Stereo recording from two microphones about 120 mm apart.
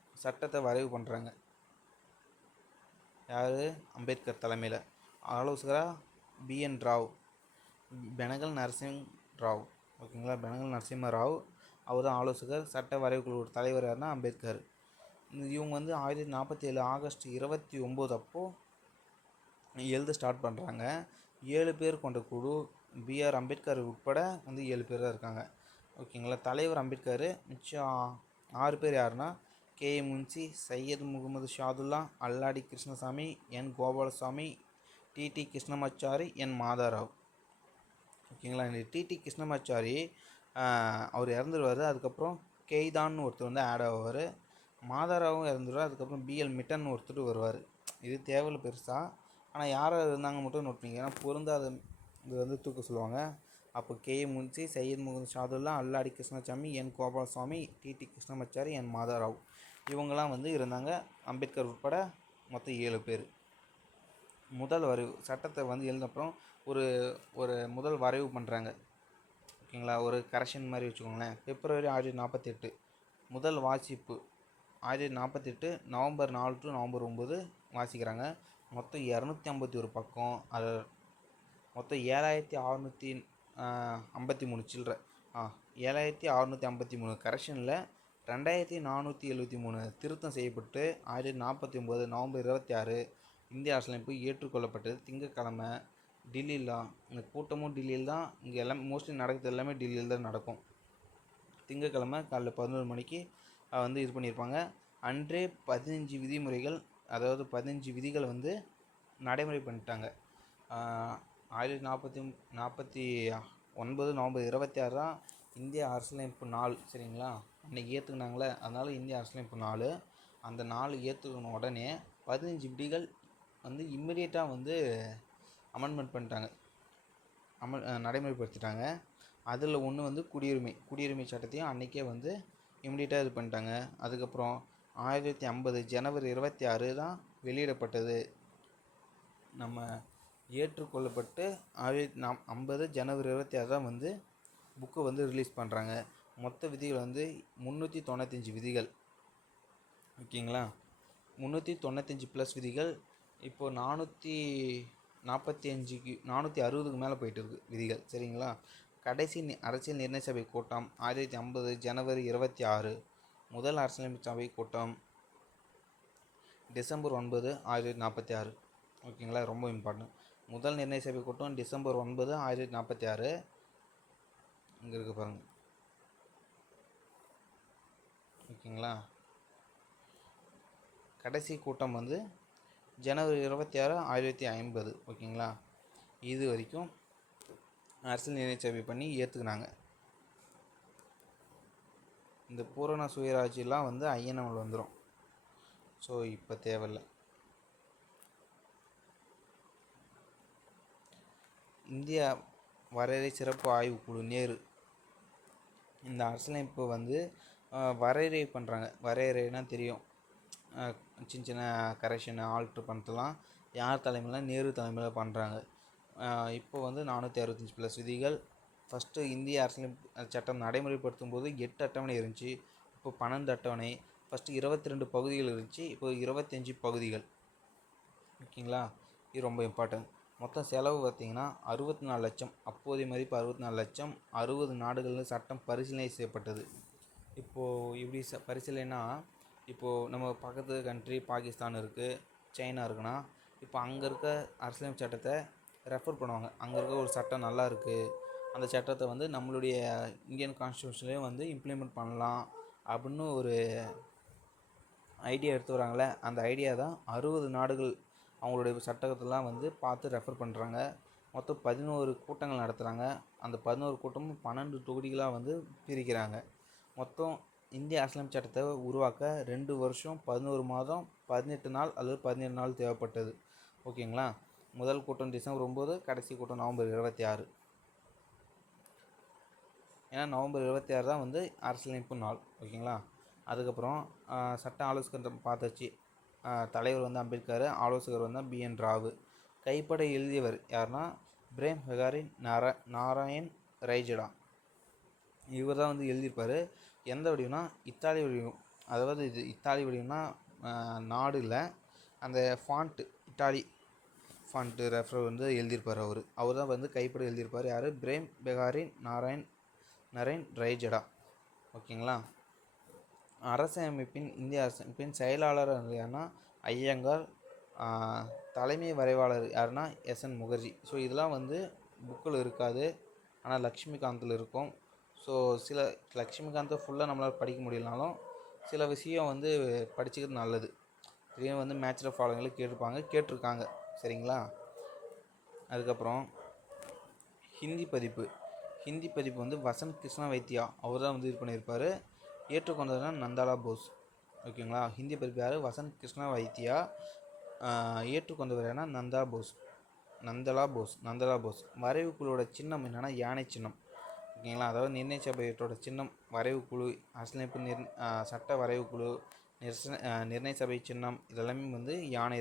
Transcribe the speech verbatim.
சட்டத்தை வரைவு பண்ணுறாங்க. யார்? அம்பேத்கர் தலைமையில். ஆலோசகராக பி என் ராவ், பெனகல் நரசிம் ராவ். ஓகேங்களா, பெனகல் நரசிம்ம ராவ் அவர் தான் ஆலோசகர். சட்ட வரைவு குழு தலைவர் யாருன்னா அம்பேத்கர். இவங்க வந்து ஆயிரத்தி நாற்பத்தி ஏழு ஆகஸ்ட் இருபத்தி ஒம்பது அப்போது எழுத ஸ்டார்ட் பண்ணுறாங்க. ஏழு பேர் கொண்ட குழு, பிஆர் அம்பேத்கர் உட்பட வந்து ஏழு பேர் தான் இருக்காங்க. ஓகேங்களா, தலைவர் அம்பேத்கர். மிச்சம் ஆறு பேர் யாருன்னா கே எம் முன்சி, சையத் முகமது ஷாதுல்லா, அல்லாடி கிருஷ்ணசாமி, என் கோபாலசாமி, டிடி கிருஷ்ணமாச்சாரி, என் மாதாராவ். ஓகேங்களா, இந்த டிடி கிருஷ்ணமாச்சாரி அவர் இறந்துருவார். அதுக்கப்புறம் கெய்தான்னு ஒருத்தர் வந்து ஆட் ஆவார். மாதாராவும் இறந்துருவார். அதுக்கப்புறம் பிஎல் மிட்டன் ஒருத்தர் வருவார். இது தேவையில்ல பெருசாக, ஆனால் யார் இருந்தாங்க மட்டும் நோட் பண்ணிங்க. ஏன்னா பொருந்தாத இது வந்து தூக்க சொல்லுவாங்க. அப்போ கே எம் முன்சி, சையத் முகமது ஷாதுல்லா, அல்லாடி கிருஷ்ணசாமி, என் கோபாலசாமி, டிடி கிருஷ்ணமாச்சாரி, என் மாதாராவ் இவங்கெல்லாம் வந்து இருந்தாங்க. அம்பேத்கர் உட்பட மொத்தம் ஏழு பேர். முதல் வரைவு சட்டத்தை வந்து எழுந்தப்புறம் ஒரு ஒரு முதல் வரைவு பண்ணுறாங்க. ஓகேங்களா, ஒரு கரெக்ஷன் மாதிரி வச்சுக்கோங்களேன். பிப்ரவரி ஆயிரத்தி நாற்பத்தெட்டு முதல் வாசிப்பு. ஆயிரத்தி நாற்பத்தெட்டு நவம்பர் நாலு டு நவம்பர் ஒம்பது வாசிக்கிறாங்க. மொத்தம் இரநூத்தி ஐம்பத்தி ஒரு பக்கம். அது மொத்தம் ஏழாயிரத்தி அறுநூற்றி ஐம்பத்தி மூணு சில்லற ஆ ஏழாயிரத்தி அறுநூற்றி ஐம்பத்தி மூணு கரெக்ஷனில் ரெண்டாயிரத்தி நானூற்றி எழுபத்தி மூணு திருத்தம் செய்யப்பட்டு ஆயிரத்தி நாற்பத்தி ஒம்பது நவம்பர் இருபத்தி ஆறு இந்திய அரசியலமைப்பு ஏற்றுக்கொள்ளப்பட்டது. திங்கட்கிழமை டில்லியில் தான் இந்த கூட்டமும் டில்லியில் தான். இங்கே எல்லாமே மோஸ்ட்லி நடக்கிறது எல்லாமே டில்லியில் தான் நடக்கும். திங்கட்கிழமை காலைல பதினோரு மணிக்கு வந்து இது பண்ணியிருப்பாங்க. அன்றே பதினஞ்சு விதிமுறைகள், அதாவது பதினஞ்சு விதிகள் வந்து நடைமுறை பண்ணிட்டாங்க. ஆயிரத்தி நாற்பத்தி நாற்பத்தி ஒன்பது நவம்பர் இருபத்தி ஆறு தான் இந்திய அரசியலமைப்பு நாள். சரிங்களா, அன்றைக்கி ஏற்றுக்கினாங்களே, அதனால் இந்திய அரசியலமைப்பு நாள். அந்த நாள் ஏற்றுக்கணும் உடனே பதினஞ்சு விதிகள் வந்து இம்மிடியேட்டாக வந்து அமெண்ட்மெண்ட் பண்ணிட்டாங்க, அமல் நடைமுறைப்படுத்திட்டாங்க. அதில் ஒன்று வந்து குடியுரிமை குடியுரிமை சட்டத்தையும் அன்றைக்கே வந்து இம்மிடியேட்டாக இது பண்ணிட்டாங்க. அதுக்கப்புறம் ஆயிரத்தி ஐம்பது ஜனவரி இருபத்தி ஆறு தான் வெளியிடப்பட்டது. நம்ம ஏற்றுக்கொள்ளப்பட்டு ஆயிரத்தி நா ஐம்பது ஜனவரி இருபத்தி ஆறு தான் வந்து புக்கு வந்து ரிலீஸ் பண்ணுறாங்க. மொத்த விதிகள் வந்து முந்நூற்றி தொண்ணூத்தஞ்சு விதிகள். ஓகேங்களா, முந்நூற்றி தொண்ணூத்தஞ்சு ப்ளஸ் விதிகள். இப்போது நானூற்றி நாற்பத்தி அஞ்சுக்கு நானூற்றி அறுபதுக்கு மேலே போயிட்டு இருக்குது விதிகள். சரிங்களா, கடைசி அரசியல் நிர்ணய சபை கூட்டம் ஆயிரத்தி ஐம்பது ஜனவரி இருபத்தி ஆறு. முதல் அரசியலமைப்பு சபை கூட்டம் டிசம்பர் ஒன்பது ஆயிரத்தி நாற்பத்தி ஆறு. ஓகேங்களா, ரொம்ப இம்பார்ட்டன்ட். முதல் நிர்ணய சபை கூட்டம் டிசம்பர் ஒன்பது ஆயிரத்தி நாற்பத்தி ஆறு. இங்கே இருக்க பாருங்கள். ஓகேங்களா, கடைசி கூட்டம் வந்து ஜனவரி இருபத்தி ஆறு ஆயிரத்தி ஐம்பது. ஓகேங்களா, இது வரைக்கும் அரசியல் நிர்ணய சபை பண்ணி ஏற்றுக்கினாங்க. இந்த பூரண சுயராட்சியெலாம் வந்து ஐஎன்எம்ல வந்துடும். ஸோ இப்போ தேவையில்லை. இந்திய வரையறை சிறப்பு ஆய்வுக்குழு நேரு இந்த அரசியலமைப்பு வந்து வரையறை பண்ணுறாங்க. வரையறைனா தெரியும், சின்ன சின்ன கரெக்ஷனை ஆல்ட்ரு பண்ணுறதுலாம் யார் தலைமையில்? நேரு தலைமையில் பண்ணுறாங்க. இப்போ வந்து நானூற்றி அறுபத்தஞ்சி ப்ளஸ் விதிகள். ஃபஸ்ட்டு இந்திய அரசியலமைப்பு சட்டம் நடைமுறைப்படுத்தும் போது எட்டு அட்டவணை இருந்துச்சு, இப்போ பன்னெண்டு அட்டவணை. ஃபஸ்ட்டு இருபத்தி ரெண்டு பகுதிகள் இருந்துச்சு, இப்போ இருபத்தஞ்சி பகுதிகள். ஓகேங்களா, இது ரொம்ப இம்பார்ட்டன்ட். மொத்தம் செலவு பார்த்திங்கன்னா அறுபத்தி நாலு லட்சம், அப்போதைய மதிப்பு அறுபத்தி நாலு லட்சம். அறுபது நாடுகளில் சட்டம் பரிசீலனை செய்யப்பட்டது. இப்போது இப்படி ச பரிசீலனைனா இப்போது நம்ம பக்கத்து கண்ட்ரி பாகிஸ்தான் இருக்குது, சைனா இருக்குன்னா, இப்போ அங்கே இருக்க அரசியலமைப்பு சட்டத்தை ரெஃபர் பண்ணுவாங்க. அங்கே இருக்க ஒரு சட்டம் நல்லா இருக்குது, அந்த சட்டத்தை வந்து நம்மளுடைய இந்தியன் கான்ஸ்டியூஷன்லேயும் வந்து இம்ப்ளிமெண்ட் பண்ணலாம் அப்படின்னு ஒரு ஐடியா எடுத்து வராங்களே, அந்த ஐடியா தான் அறுபது நாடுகள் அவங்களுடைய சட்டத்தெல்லாம் வந்து பார்த்து ரெஃபர் பண்ணுறாங்க. மொத்தம் பதினோரு கூட்டங்கள் நடத்துகிறாங்க. அந்த பதினோரு கூட்டமும் பன்னெண்டு தொகுதிகளாக வந்து பிரிக்கிறாங்க. மொத்தம் இந்திய அரசியலமைப்பு சட்டத்தை உருவாக்க ரெண்டு வருஷம் பதினோரு மாதம் பதினெட்டு நாள் அல்லது பதினேழு நாள் தேவைப்பட்டது. ஓகேங்களா, முதல் கூட்டம் டிசம்பர் ஒம்பது, கடைசி கூட்டம் நவம்பர் இருபத்தி ஆறு. ஏன்னா நவம்பர் இருபத்தி ஆறு தான் வந்து அரசியலமைப்பு நாள். ஓகேங்களா, அதுக்கப்புறம் சட்ட ஆலோசகர் பார்த்தாச்சு. தலைவர் வந்து அம்பேத்கர், ஆலோசகர் வந்து பி என் ராவ். கைப்பட எழுதியவர் யாருன்னா பிரேம் ஹெகாரி நார நாராயண் ரைஜடா. இவர் தான் வந்து எழுதியிருப்பார். எந்த வடிவம்னா இத்தாலி வடிவம். அதாவது இது இத்தாலி வடிவம்னா நாடு இல்லை, அந்த ஃபாண்ட்டு இத்தாலி ஃபாண்ட்டு ரெஃபர் வந்து எழுதியிருப்பார். அவர் அவர் தான் வந்து கைப்பட எழுதியிருப்பார். யார்? பிரேம் பெகாரி நாராயண் நரேன் ரைஜடா. ஓகேங்களா, அரசமைப்பின் இந்திய அரசமைப்பின் செயலாளர் யாருன்னா ஐயங்கார். தலைமை வரைவாளர் யாருன்னா எஸ் என் முகர்ஜி. ஸோ இதெல்லாம் வந்து புக்கில் இருக்காது, ஆனால் லக்ஷ்மிகாந்தில் இருக்கும். ஸோ சில லக்ஷ்மிகாந்தை ஃபுல்லாக நம்மளால் படிக்க முடியலனாலும் சில விஷயம் வந்து படிச்சுக்கிறது நல்லது. திடீர்னு வந்து மேட்சில் ஃபாலோங்களை கேட்டிருப்பாங்க கேட்டிருக்காங்க சரிங்களா. அதுக்கப்புறம் ஹிந்தி பதிப்பு. ஹிந்தி பதிப்பு வந்து வசந்த் கிருஷ்ணா வைத்தியா அவர் தான் வந்து இது பண்ணியிருப்பார். ஏற்றுக்கொண்டதுனா நந்தாலா போஸ். ஓகேங்களா, ஹிந்தி பதிப்பு யார்? வசந்த் கிருஷ்ணா வைத்தியா. ஏற்றுக்கொண்டவர் ஏன்னா நந்தா போஸ் நந்தலா போஸ் நந்தலா போஸ். வரைவு குழுவோட சின்னம் என்னென்னா யானை சின்னம். ஓகேங்களா, அதாவது நிர்ணய சபையோட சின்னம் வரைவு குழு, அரசியலமைப்பு நிர் சட்ட வரைவு குழு, நிர்ணய சபை சின்னம் இதெல்லாமே வந்து யானை.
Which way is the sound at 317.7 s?
Centre (ahead or behind).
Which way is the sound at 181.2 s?
Centre (ahead or behind).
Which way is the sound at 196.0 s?
Centre (ahead or behind).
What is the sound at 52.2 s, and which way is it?
Speech, 15° left (ahead or behind).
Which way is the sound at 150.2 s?
10° left (ahead or behind).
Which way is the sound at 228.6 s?
Centre (ahead or behind).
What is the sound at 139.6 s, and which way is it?
Speech, 15° left (ahead or behind).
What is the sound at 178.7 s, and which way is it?
Speech, 5° left (ahead or behind).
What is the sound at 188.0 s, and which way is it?
Speech, 5° left (ahead or behind).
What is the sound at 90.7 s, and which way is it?
Speech, centre (ahead or behind).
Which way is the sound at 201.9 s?
5° right (ahead or behind).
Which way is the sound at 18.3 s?
20° left (ahead or behind).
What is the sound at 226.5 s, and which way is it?
Speech, 5° right (ahead or behind).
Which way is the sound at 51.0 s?
10° left (ahead or behind).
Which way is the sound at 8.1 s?
5° left (ahead or behind).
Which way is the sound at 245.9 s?
15° left (ahead or behind).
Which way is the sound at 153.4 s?
20° left (ahead or behind).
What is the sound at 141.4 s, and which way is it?
Speech, 10° left (ahead or behind).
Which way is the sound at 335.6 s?
10° right (ahead or behind).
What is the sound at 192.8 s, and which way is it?
Speech, centre (ahead or behind).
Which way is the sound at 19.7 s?
Centre (ahead or behind).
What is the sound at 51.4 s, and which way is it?
Speech, 25° left (ahead or behind).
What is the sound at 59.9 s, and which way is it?
Speech, 5° right (ahead or behind).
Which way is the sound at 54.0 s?
20° right (ahead or behind).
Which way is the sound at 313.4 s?
Centre (ahead or behind).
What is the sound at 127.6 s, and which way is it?
Speech, 10° left (ahead or behind).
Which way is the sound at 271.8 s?
10° right (ahead or behind).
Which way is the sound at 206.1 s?
5° right (ahead or behind).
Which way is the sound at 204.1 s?
5° right (ahead or behind).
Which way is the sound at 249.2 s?
Centre (ahead or behind).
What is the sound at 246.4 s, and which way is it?
Speech, 5° left (ahead or behind).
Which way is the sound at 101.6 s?
Centre (ahead or behind).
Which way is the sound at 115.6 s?
25° left (ahead or behind).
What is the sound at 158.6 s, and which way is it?
Speech, 5° left (ahead or behind).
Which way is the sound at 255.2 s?
5° right (ahead or behind).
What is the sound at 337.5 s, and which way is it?
Speech, 10° right (ahead or behind).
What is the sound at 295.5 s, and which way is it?
Speech, 5° right (ahead or behind).